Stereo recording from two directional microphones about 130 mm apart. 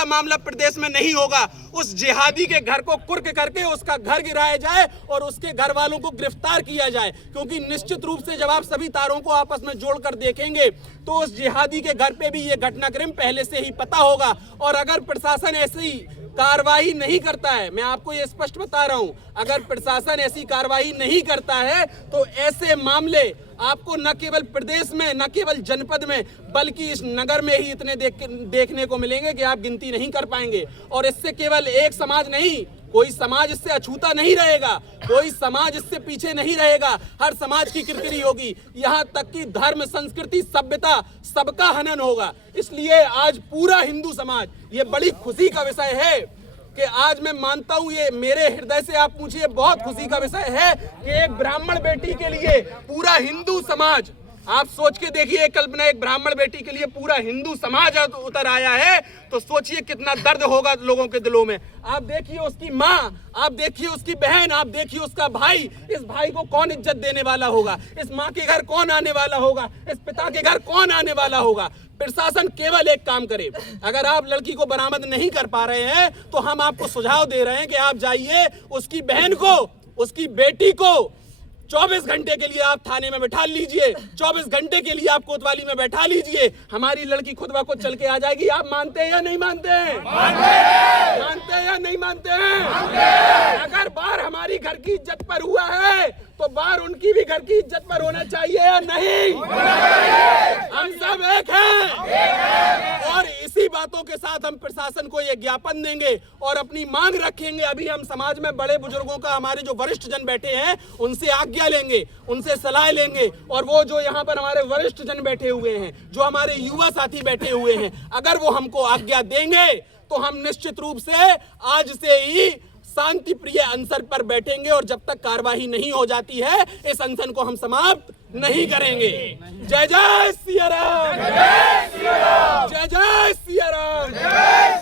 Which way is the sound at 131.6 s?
30° right (ahead or behind).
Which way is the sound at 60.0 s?
5° right (ahead or behind).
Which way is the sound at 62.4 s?
20° right (ahead or behind).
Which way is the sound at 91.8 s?
25° right (ahead or behind).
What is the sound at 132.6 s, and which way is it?
A man's voice, 40° right (ahead or behind).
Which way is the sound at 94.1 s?
30° right (ahead or behind).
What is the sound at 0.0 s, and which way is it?
Speech, 5° right (ahead or behind).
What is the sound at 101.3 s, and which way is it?
A man's voice, 40° right (ahead or behind).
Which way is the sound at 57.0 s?
10° right (ahead or behind).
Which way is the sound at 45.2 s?
30° right (ahead or behind).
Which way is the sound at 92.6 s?
35° right (ahead or behind).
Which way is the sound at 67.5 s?
40° right (ahead or behind).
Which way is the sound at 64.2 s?
40° right (ahead or behind).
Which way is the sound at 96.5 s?
35° right (ahead or behind).